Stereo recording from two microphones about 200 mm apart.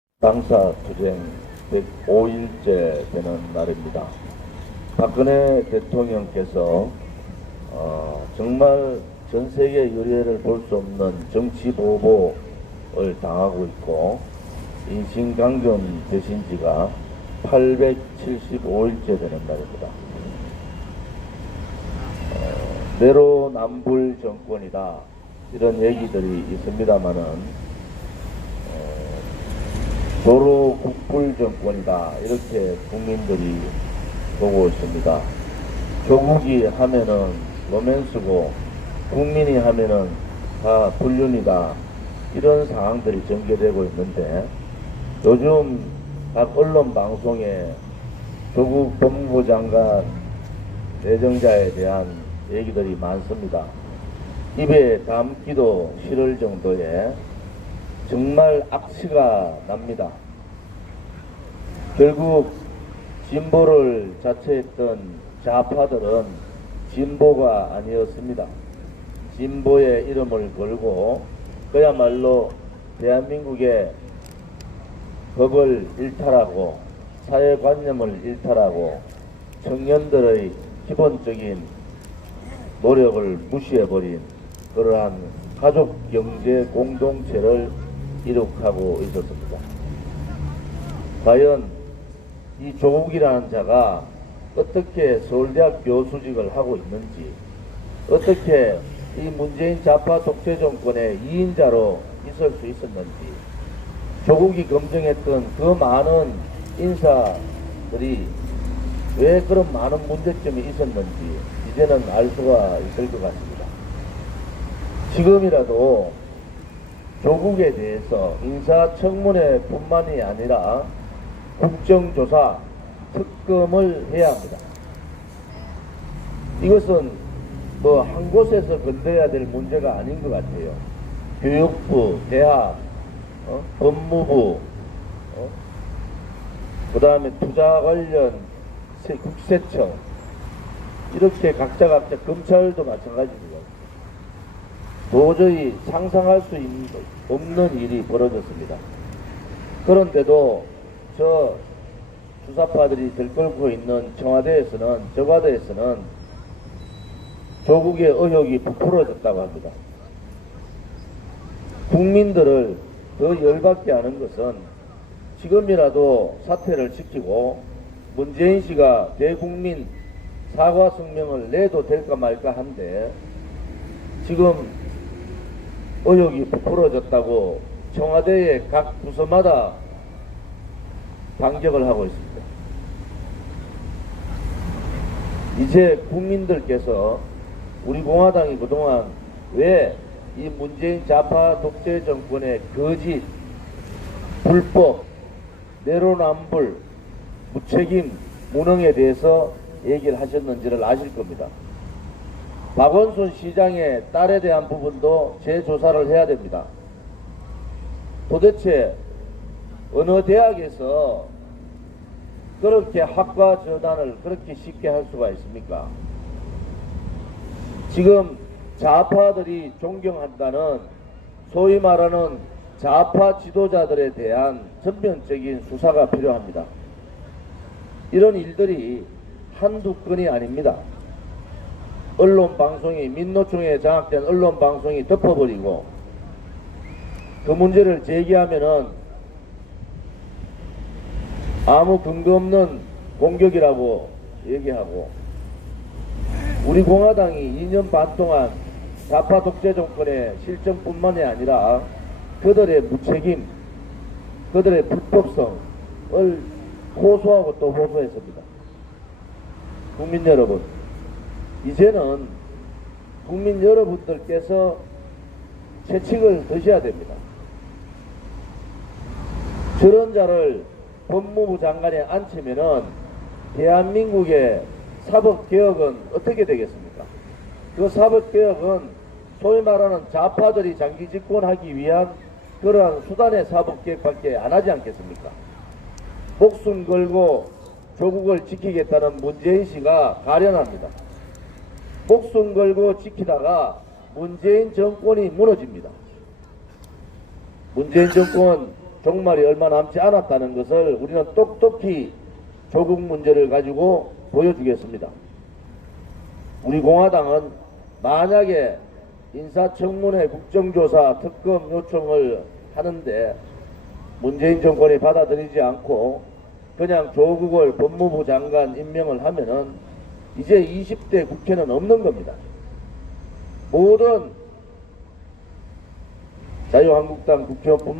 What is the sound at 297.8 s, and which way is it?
A man's voice, 40° left (ahead or behind).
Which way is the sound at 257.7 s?
40° left (ahead or behind).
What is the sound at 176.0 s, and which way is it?
A man's voice, 40° left (ahead or behind).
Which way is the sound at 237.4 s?
40° left (ahead or behind).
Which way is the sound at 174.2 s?
40° left (ahead or behind).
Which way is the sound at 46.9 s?
40° left (ahead or behind).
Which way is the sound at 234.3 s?
40° left (ahead or behind).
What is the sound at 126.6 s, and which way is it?
A man's voice, 40° left (ahead or behind).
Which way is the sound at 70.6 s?
40° left (ahead or behind).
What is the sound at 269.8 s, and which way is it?
A man's voice, 40° left (ahead or behind).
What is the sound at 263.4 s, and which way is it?
A man's voice, 40° left (ahead or behind).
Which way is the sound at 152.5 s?
40° left (ahead or behind).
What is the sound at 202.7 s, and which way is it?
A man's voice, 40° left (ahead or behind).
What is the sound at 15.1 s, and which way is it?
Speech, 40° left (ahead or behind).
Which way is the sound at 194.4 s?
40° left (ahead or behind).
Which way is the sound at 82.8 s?
40° left (ahead or behind).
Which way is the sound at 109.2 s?
40° left (ahead or behind).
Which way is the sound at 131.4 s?
40° left (ahead or behind).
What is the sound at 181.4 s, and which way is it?
A man's voice, 40° left (ahead or behind).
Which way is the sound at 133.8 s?
40° left (ahead or behind).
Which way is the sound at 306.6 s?
40° left (ahead or behind).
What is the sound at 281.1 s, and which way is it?
A man's voice, 40° left (ahead or behind).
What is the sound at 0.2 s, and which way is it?
Speech, 35° left (ahead or behind).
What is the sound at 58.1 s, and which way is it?
A man's voice, 40° left (ahead or behind).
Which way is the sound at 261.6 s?
40° left (ahead or behind).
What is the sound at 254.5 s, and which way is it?
A man's voice, 40° left (ahead or behind).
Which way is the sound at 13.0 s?
40° left (ahead or behind).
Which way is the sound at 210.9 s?
40° left (ahead or behind).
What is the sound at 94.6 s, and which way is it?
Speech, 40° left (ahead or behind).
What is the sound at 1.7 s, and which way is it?
Speech, 35° left (ahead or behind).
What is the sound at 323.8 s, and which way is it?
A man's voice, 40° left (ahead or behind).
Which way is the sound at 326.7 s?
40° left (ahead or behind).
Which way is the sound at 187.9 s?
40° left (ahead or behind).